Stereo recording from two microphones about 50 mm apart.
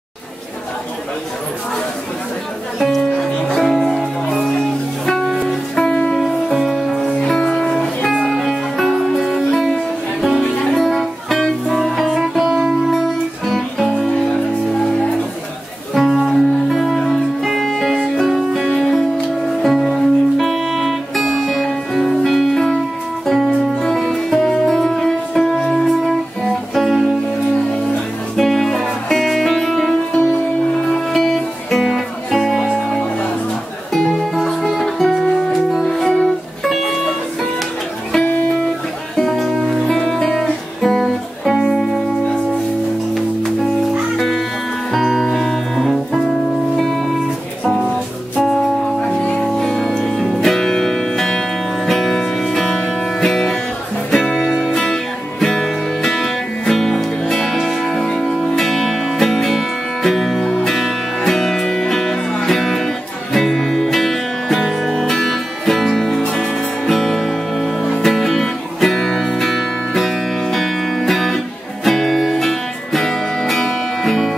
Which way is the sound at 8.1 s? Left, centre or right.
Centre.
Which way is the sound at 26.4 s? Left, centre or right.
Centre.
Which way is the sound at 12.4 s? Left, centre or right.
Centre.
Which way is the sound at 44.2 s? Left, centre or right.
Centre.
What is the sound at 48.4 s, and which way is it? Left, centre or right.
Music, centre.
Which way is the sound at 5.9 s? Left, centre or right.
Left.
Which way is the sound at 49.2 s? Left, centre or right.
Left.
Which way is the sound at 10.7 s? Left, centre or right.
Centre.